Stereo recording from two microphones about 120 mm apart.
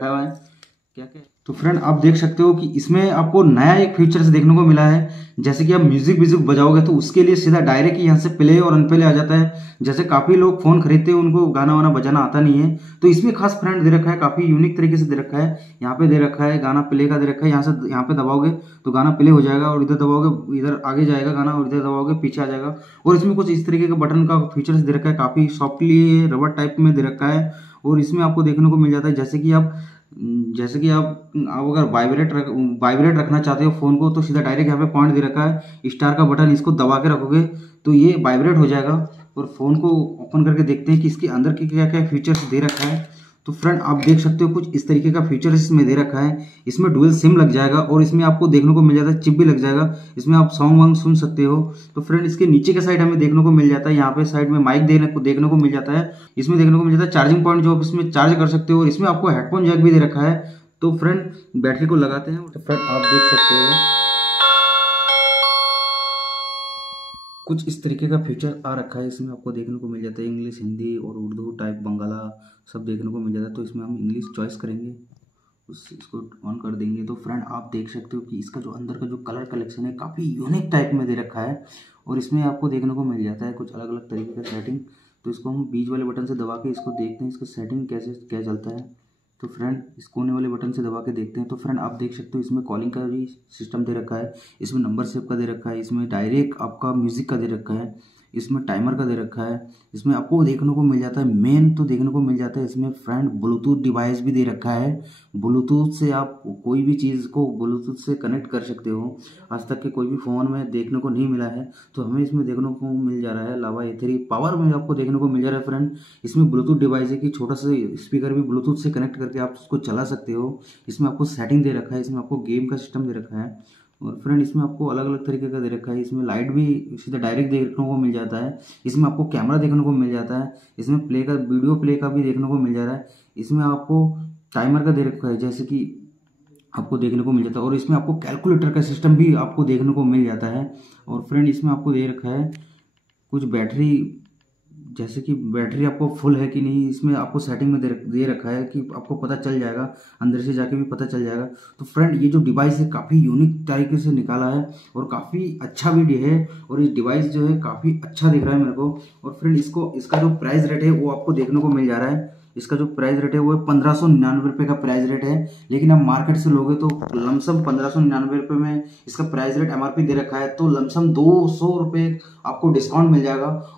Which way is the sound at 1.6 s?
5° left (ahead or behind).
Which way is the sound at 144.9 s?
45° right (ahead or behind).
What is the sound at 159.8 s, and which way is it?
Speech, 20° right (ahead or behind).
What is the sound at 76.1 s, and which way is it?
Speech, 20° right (ahead or behind).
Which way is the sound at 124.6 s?
35° right (ahead or behind).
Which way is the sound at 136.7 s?
30° right (ahead or behind).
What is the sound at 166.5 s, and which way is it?
Speech, 25° right (ahead or behind).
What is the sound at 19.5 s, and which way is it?
Speech, 5° right (ahead or behind).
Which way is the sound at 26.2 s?
10° right (ahead or behind).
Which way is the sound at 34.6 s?
20° right (ahead or behind).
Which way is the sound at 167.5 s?
10° right (ahead or behind).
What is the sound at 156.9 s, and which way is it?
A man's voice, 40° right (ahead or behind).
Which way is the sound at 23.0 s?
10° left (ahead or behind).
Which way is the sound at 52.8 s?
5° right (ahead or behind).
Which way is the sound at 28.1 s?
20° right (ahead or behind).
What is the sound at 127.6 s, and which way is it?
Speech, 25° right (ahead or behind).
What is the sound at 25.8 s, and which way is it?
A man's voice, 25° right (ahead or behind).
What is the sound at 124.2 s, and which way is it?
Speech, 50° right (ahead or behind).